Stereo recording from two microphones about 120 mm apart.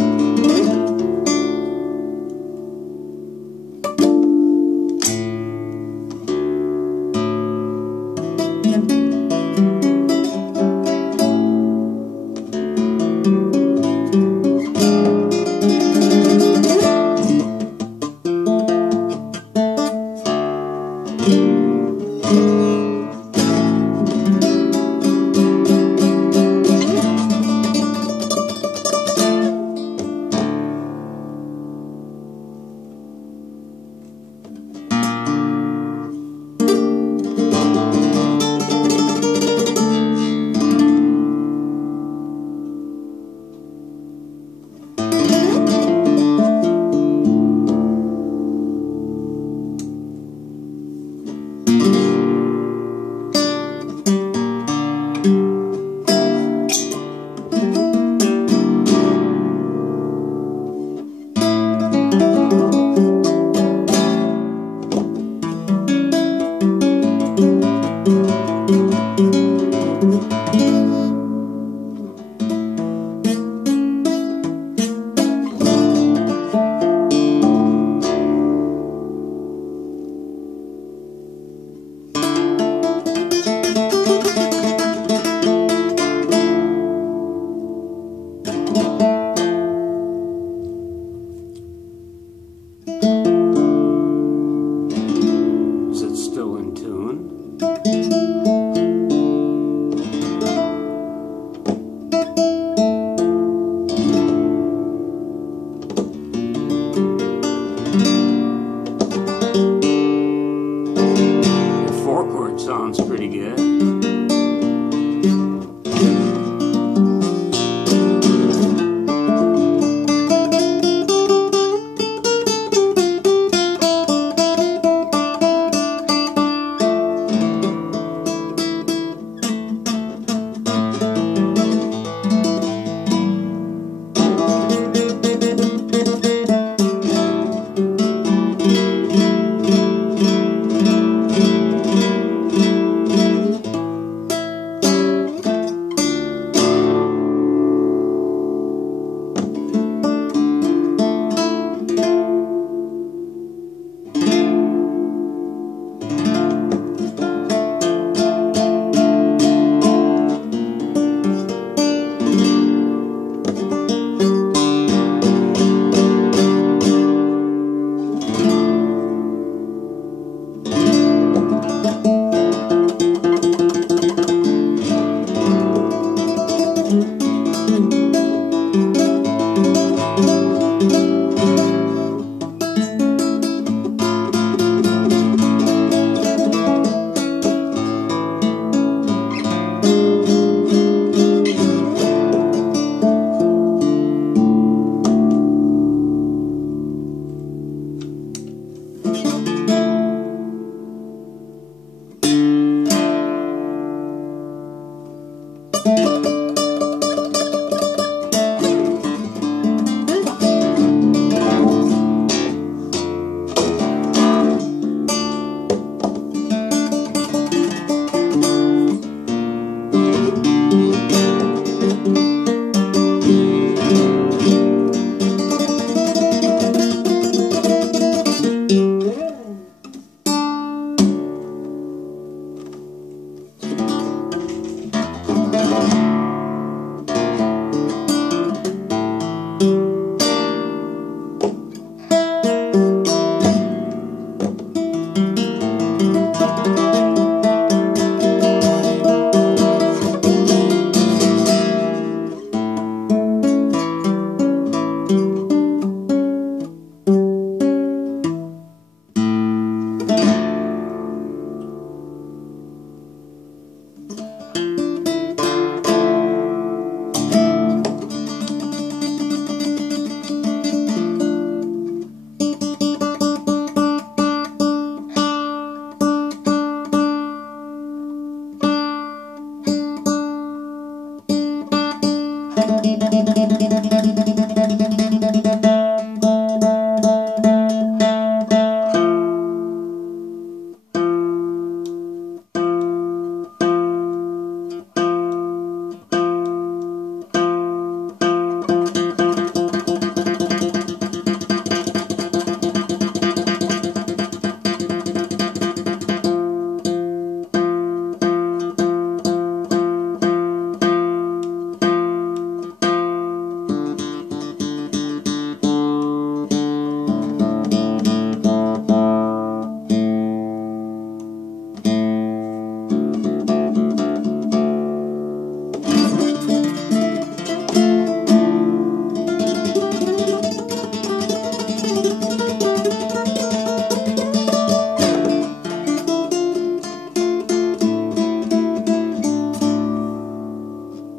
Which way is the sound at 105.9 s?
10° left (ahead or behind).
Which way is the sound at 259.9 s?
10° left (ahead or behind).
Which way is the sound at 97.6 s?
10° left (ahead or behind).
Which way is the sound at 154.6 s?
30° left (ahead or behind).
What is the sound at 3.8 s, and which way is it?
Music, 10° left (ahead or behind).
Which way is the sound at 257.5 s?
10° left (ahead or behind).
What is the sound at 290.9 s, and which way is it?
Music, 15° left (ahead or behind).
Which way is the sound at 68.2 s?
10° left (ahead or behind).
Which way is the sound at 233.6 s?
10° left (ahead or behind).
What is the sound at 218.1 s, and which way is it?
Music, 15° left (ahead or behind).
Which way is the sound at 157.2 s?
10° left (ahead or behind).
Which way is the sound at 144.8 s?
15° left (ahead or behind).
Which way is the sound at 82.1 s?
10° left (ahead or behind).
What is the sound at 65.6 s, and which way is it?
Music, 10° left (ahead or behind).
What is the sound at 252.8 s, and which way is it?
Music, 20° left (ahead or behind).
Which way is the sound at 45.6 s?
10° left (ahead or behind).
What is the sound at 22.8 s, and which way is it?
Music, 10° left (ahead or behind).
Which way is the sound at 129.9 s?
10° left (ahead or behind).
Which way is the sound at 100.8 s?
25° left (ahead or behind).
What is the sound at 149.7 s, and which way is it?
Music, 10° left (ahead or behind).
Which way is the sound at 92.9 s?
10° left (ahead or behind).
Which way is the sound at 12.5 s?
15° left (ahead or behind).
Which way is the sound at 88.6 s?
10° left (ahead or behind).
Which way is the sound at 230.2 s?
15° left (ahead or behind).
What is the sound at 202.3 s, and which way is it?
Music, 10° left (ahead or behind).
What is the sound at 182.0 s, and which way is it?
Music, 10° left (ahead or behind).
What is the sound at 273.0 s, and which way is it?
Music, 10° left (ahead or behind).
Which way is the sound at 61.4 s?
10° left (ahead or behind).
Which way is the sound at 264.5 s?
10° left (ahead or behind).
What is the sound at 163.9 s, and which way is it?
Music, 10° left (ahead or behind).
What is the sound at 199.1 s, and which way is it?
Guitar, 10° left (ahead or behind).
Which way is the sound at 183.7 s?
10° left (ahead or behind).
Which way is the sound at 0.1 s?
10° left (ahead or behind).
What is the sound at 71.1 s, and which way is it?
Music, 20° left (ahead or behind).